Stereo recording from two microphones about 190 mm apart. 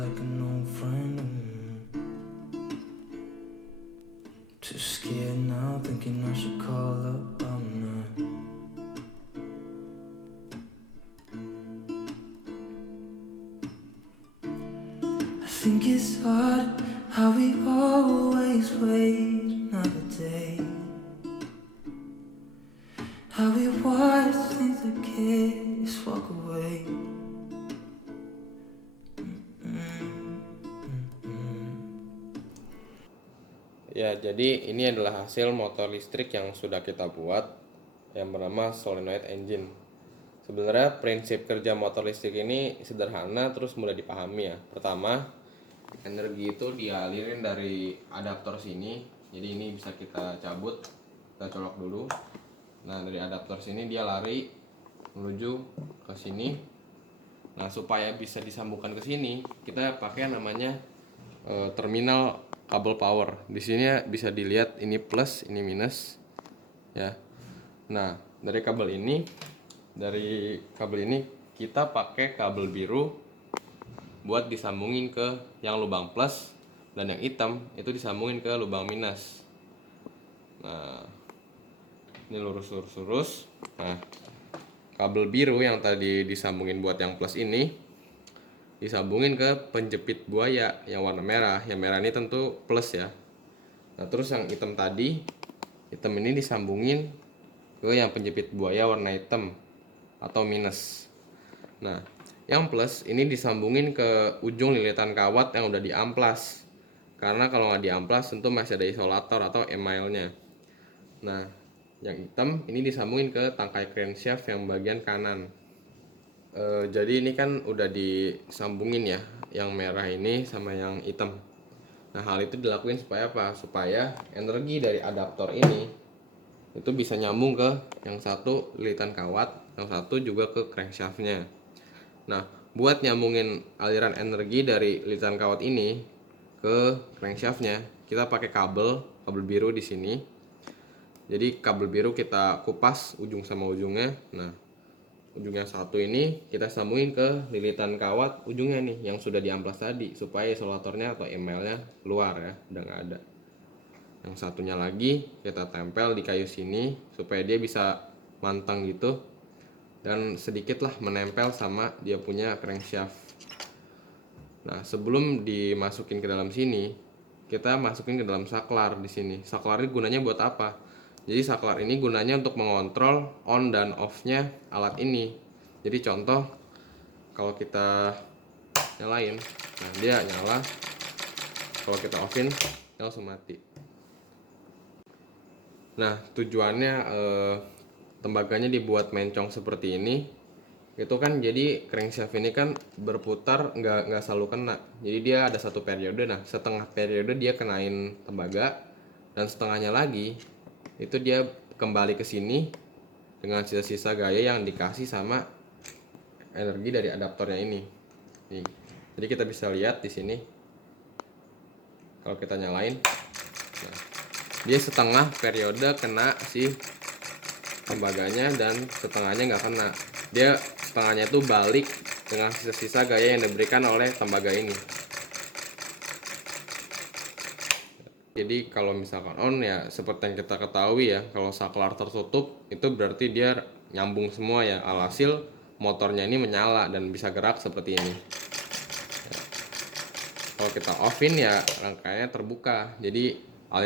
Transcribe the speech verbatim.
like an old friend. Too scared now, thinking I should call up. I'm not. I think it's hard how we always wait another day, how we watch things that kids walk away. Ya, jadi ini adalah hasil motor listrik yang sudah kita buat yang bernama solenoid engine. Sebenarnya prinsip kerja motor listrik ini sederhana terus mudah dipahami ya. Pertama, energi itu dialirin dari adaptor sini. Jadi ini bisa kita cabut, kita colok dulu. Nah, dari adaptor sini dia lari menuju ke sini. Nah, supaya bisa disambungkan ke sini, kita pakai namanya e, terminal kabel power. Di sini bisa dilihat ini plus, ini minus, ya. Nah, dari kabel ini, dari kabel ini kita pakai kabel biru buat disambungin ke yang lubang plus, dan yang hitam itu disambungin ke lubang minus. Nah, ini lurus-lurus-lurus. Nah, kabel biru yang tadi disambungin buat yang plus ini disambungin ke penjepit buaya yang warna merah. Yang merah ini tentu plus ya. Nah, terus yang hitam tadi, hitam ini disambungin ke yang penjepit buaya warna hitam atau minus. Nah, yang plus ini disambungin ke ujung lilitan kawat yang udah diamplas. Karena kalau nggak diamplas tentu masih ada isolator atau emailnya. Nah, yang hitam ini disambungin ke tangkai crankshaft yang bagian kanan. E, jadi ini kan udah disambungin ya, yang merah ini sama yang hitam. Nah, hal itu dilakuin supaya apa? Supaya energi dari adaptor ini itu bisa nyambung ke yang satu lilitan kawat, yang satu juga ke crankshaftnya. Nah, buat nyambungin aliran energi dari lilitan kawat ini ke crankshaftnya, kita pakai kabel, kabel biru di sini. Jadi kabel biru kita kupas ujung sama ujungnya. Nah, ujung yang satu ini kita sambungin ke lilitan kawat ujungnya nih yang sudah diamplas tadi, supaya isolatornya atau emailnya keluar ya, udah nggak ada. Yang satunya lagi kita tempel di kayu sini supaya dia bisa manteng gitu dan sedikit lah menempel sama dia punya crankshaft. Nah, sebelum dimasukin ke dalam sini, kita masukin ke dalam saklar di sini. Saklar ini gunanya buat apa? Jadi saklar ini gunanya untuk mengontrol on dan off-nya alat ini. Jadi contoh, kalau kita nyalain, nah dia nyala. Kalau kita off-in, dia langsung mati. Nah, tujuannya eh, tembaganya dibuat mencong seperti ini. Itu kan jadi crankshaft ini kan berputar nggak nggak selalu kena. Jadi dia ada satu periode. Nah, setengah periode dia kenain tembaga, dan setengahnya lagi itu dia kembali ke sini dengan sisa-sisa gaya yang dikasih sama energi dari adaptornya ini. Nih. Jadi kita bisa lihat di sini. Kalau kita nyalain, nah, dia setengah periode kena si tembaganya dan setengahnya nggak kena. Dia setengahnya itu balik dengan sisa-sisa gaya yang diberikan oleh tembaga ini. Jadi kalau misalkan on ya seperti yang kita ketahui ya, kalau saklar tertutup itu berarti dia nyambung semua ya, alhasil motornya ini menyala dan bisa gerak seperti ini ya. Kalau kita off-in ya rangkaiannya terbuka, jadi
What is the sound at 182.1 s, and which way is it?
Speech, 60° right (ahead or behind).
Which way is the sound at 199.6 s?
55° right (ahead or behind).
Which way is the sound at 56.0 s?
30° right (ahead or behind).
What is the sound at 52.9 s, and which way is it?
Speech, 30° right (ahead or behind).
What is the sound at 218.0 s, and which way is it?
Speech, 60° right (ahead or behind).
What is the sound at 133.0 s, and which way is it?
Speech, 60° right (ahead or behind).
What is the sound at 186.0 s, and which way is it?
Speech, 60° right (ahead or behind).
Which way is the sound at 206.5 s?
55° right (ahead or behind).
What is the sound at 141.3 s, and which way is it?
Speech, 55° right (ahead or behind).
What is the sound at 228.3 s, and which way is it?
Speech, 55° right (ahead or behind).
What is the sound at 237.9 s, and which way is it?
Speech, centre (ahead or behind).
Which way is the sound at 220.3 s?
60° right (ahead or behind).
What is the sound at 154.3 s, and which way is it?
Speech, 55° right (ahead or behind).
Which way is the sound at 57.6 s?
40° right (ahead or behind).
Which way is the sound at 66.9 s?
50° right (ahead or behind).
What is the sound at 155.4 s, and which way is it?
Speech, 55° right (ahead or behind).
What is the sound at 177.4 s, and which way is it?
Speech, 55° right (ahead or behind).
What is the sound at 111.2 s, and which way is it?
Speech, 60° right (ahead or behind).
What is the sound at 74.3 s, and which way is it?
Speech, 30° right (ahead or behind).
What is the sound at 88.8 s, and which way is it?
Speech, 60° right (ahead or behind).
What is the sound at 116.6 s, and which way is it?
Speech, 60° right (ahead or behind).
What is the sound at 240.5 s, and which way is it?
Speech, 65° right (ahead or behind).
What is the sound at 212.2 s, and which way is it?
Speech, 55° right (ahead or behind).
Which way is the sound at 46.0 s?
60° right (ahead or behind).